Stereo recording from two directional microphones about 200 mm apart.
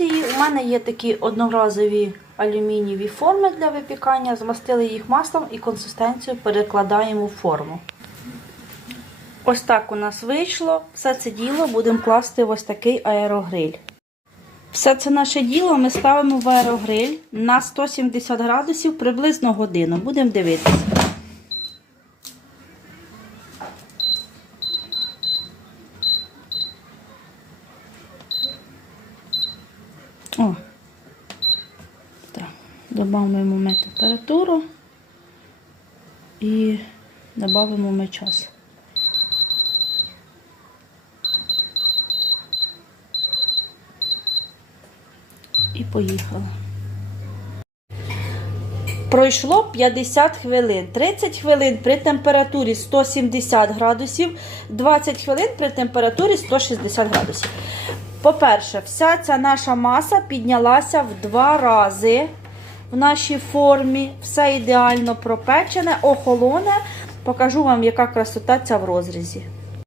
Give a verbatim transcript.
У мене є такі одноразові алюмінієві форми для випікання. Змастили їх маслом і консистенцію перекладаємо в форму. Ось так у нас вийшло. Все це діло будемо класти в ось такий аерогриль. Все це наше діло ми ставимо в аерогриль на сто сімдесят градусів приблизно годину. Будемо дивитися. О, так, додамо ми температуру і додамо ми час. І поїхали. Пройшло п'ятдесят хвилин. тридцять хвилин при температурі сто сімдесят градусів, двадцять хвилин при температурі сто шістдесят градусів. По-перше, вся ця наша маса піднялася в два рази в нашій формі. Все ідеально пропечене, охолоне. Покажу вам, яка красота ця в розрізі.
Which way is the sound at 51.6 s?
15° left (ahead or behind).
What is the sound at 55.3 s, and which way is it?
Speech, 25° left (ahead or behind).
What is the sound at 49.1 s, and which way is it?
Speech, 10° left (ahead or behind).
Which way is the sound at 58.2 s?
10° left (ahead or behind).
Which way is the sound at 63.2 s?
10° left (ahead or behind).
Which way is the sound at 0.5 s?
Centre (ahead or behind).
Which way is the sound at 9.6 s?
5° right (ahead or behind).